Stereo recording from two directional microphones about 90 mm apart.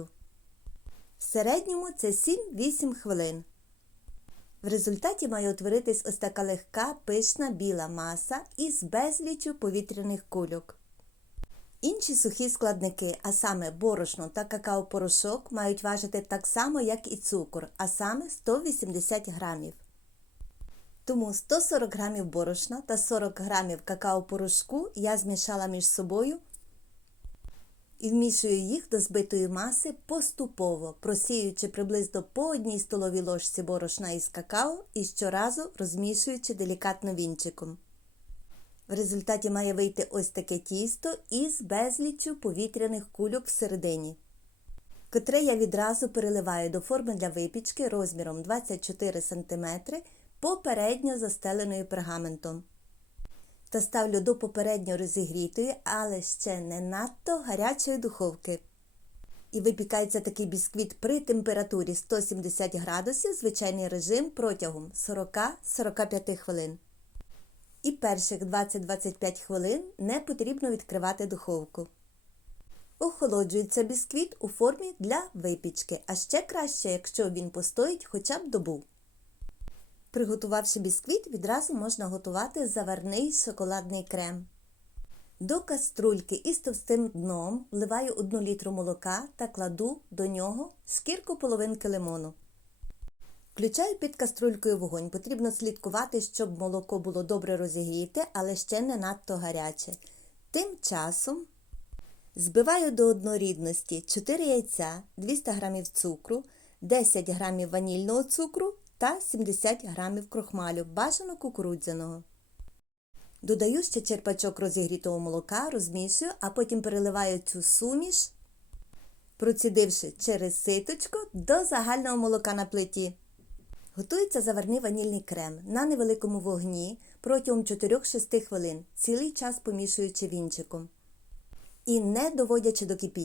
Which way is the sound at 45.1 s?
35° left (ahead or behind).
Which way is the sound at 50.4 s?
25° left (ahead or behind).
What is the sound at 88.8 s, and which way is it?
Speech, 30° left (ahead or behind).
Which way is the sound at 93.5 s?
35° left (ahead or behind).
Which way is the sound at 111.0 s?
35° left (ahead or behind).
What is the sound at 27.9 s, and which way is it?
A woman's voice, 30° left (ahead or behind).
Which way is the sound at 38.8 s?
40° left (ahead or behind).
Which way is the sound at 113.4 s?
40° left (ahead or behind).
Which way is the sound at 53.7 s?
35° left (ahead or behind).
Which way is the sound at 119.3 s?
35° left (ahead or behind).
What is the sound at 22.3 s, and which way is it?
A woman's voice, 35° left (ahead or behind).